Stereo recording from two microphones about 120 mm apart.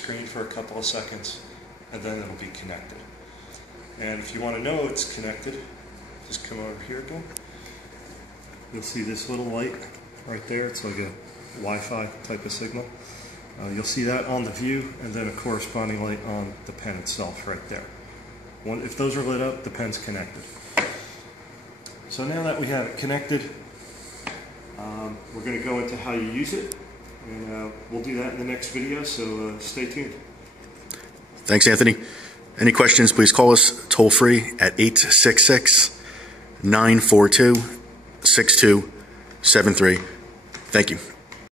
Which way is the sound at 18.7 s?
65° left (ahead or behind).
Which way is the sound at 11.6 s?
90° left.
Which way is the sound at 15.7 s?
60° left (ahead or behind).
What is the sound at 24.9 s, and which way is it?
A man's voice, 5° left (ahead or behind).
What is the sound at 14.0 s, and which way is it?
Speech, 70° left (ahead or behind).